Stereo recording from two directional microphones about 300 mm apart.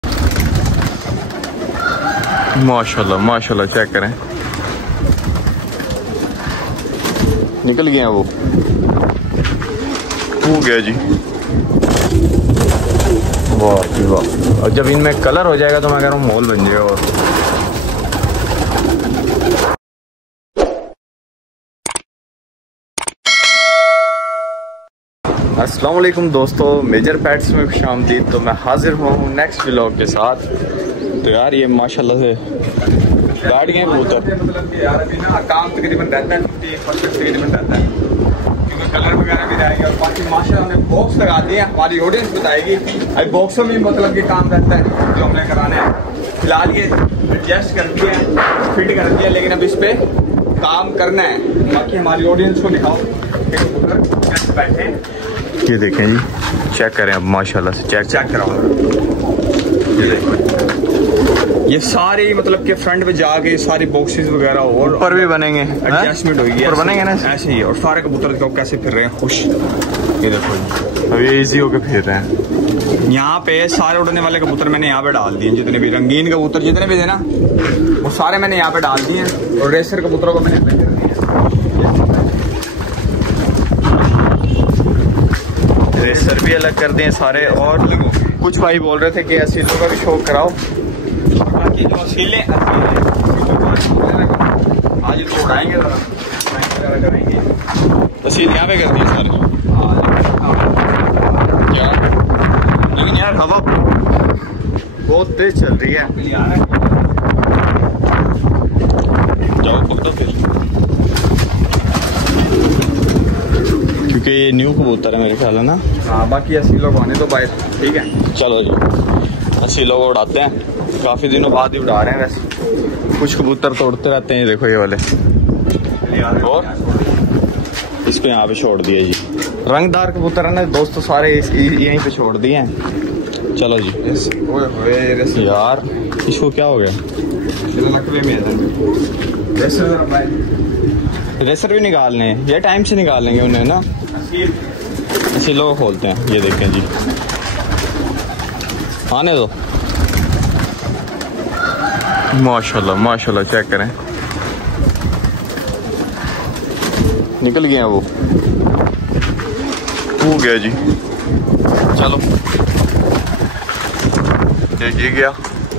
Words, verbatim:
माशाल्लाह माशाल्लाह, चेक करें, निकल गया वो, हो गया जी। वाह जी वाह। और जब इनमें कलर हो जाएगा तो मैं कह रहा हूँ मॉल बन जाएगा। और अस्सलाम वालेकुम दोस्तों, मेजर पेट्स में खुशामदीद। तो मैं हाजिर हुआ हूँ नेक्स्ट व्लॉग के साथ। तो यार ये माशाल्लाह से बैठ गए कबूतर। यार अभी ना काम तकरीबन रहता है, फिफ्टी परसेंट तकरीबन रहता है, क्योंकि कलर वगैरह भी रहेगा। और बाकी माशाल्लाह हमने बॉक्स लगा दिए हैं, हमारी ऑडियंस बताएगी अभी बॉक्सों में मतलब कि काम रहता है जो हमने कराने हैं। फिलहाल ये एडजस्ट कर दिया, फिट कर दिया, लेकिन अब इस पर काम करना है। बाकी हमारी ऑडियंस को दिखाओ कबूतर कैसे बैठे हैं। ये देखें जी, चेक करें अब माशाल्लाह से, चेक चेक कराओ। ये देखें, ये सारे मतलब के फ्रंट पे जाके सारी बॉक्सेस वगैरह और ऊपर भी बनेंगे, एडजस्टमेंट होगी, ऊपर बनेंगे ना ऐसे ही। और सारे कबूतर देखो कैसे फिर रहे हैं, खुश। ये देखो जी, अब ये इजी होके फिर रहे हैं। यहाँ पे सारे उड़ने वाले कबूतर मैंने यहाँ पे डाल दिए, जितने भी रंगीन कबूतर जितने भी थे ना वो सारे मैंने यहाँ पे डाल दिए। और रेसर कबूतरों को मैंने रेसर भी अलग कर दिए सारे। और कुछ भाई बोल रहे थे कि असीलों का भी शौक कराओ। और बाकी जो असीलें आज इसको उड़ाएंगे, करेंगे असील यहाँ पे कर दिए सारे। लेकिन यार हवा बहुत तेज चल रही है। जाओ पकड़ो फिर, क्योंकि ये न्यू कबूतर है मेरे ख्याल है ना। हाँ, बाकी असीलों को आने तो बाहर, ठीक है। चलो जी, असीलों को उड़ाते हैं, काफ़ी दिनों बाद ही उड़ा रहे हैं। वैसे कुछ कबूतर तो उड़ते रहते हैं, देखो ये वाले। और इसको यहाँ पे छोड़ दिया जी, रंगदार कबूतर है ना दोस्तों, सारे यहीं पे छोड़ दिए हैं। चलो जी यार, इसको क्या हो गया? रेसर भी निकालने हैं, ये टाइम से निकाल लेंगे उन्हें ना। इसी लोग खोलते हैं, ये देखें जी, आने दो। माशाल्लाह माशाल्लाह, चेक करें, निकल गया वो, हो गया जी। चलो ये गया,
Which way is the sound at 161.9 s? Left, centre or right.
Centre.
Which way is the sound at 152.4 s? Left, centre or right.
Centre.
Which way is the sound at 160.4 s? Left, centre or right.
Centre.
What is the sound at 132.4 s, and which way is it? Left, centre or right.
Speech, left.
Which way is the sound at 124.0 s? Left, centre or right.
Centre.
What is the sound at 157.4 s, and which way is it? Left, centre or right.
Speech, centre.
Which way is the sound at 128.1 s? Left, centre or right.
Left.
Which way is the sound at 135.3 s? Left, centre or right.
Centre.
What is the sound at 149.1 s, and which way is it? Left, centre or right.
Speech, centre.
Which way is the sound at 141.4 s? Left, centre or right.
Left.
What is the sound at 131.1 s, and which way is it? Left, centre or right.
Speech, centre.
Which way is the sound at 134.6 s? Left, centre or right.
Right.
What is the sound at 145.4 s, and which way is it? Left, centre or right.
Speech, centre.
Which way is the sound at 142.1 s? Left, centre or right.
Left.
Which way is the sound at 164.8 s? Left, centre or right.
Centre.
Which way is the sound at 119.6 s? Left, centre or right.
Centre.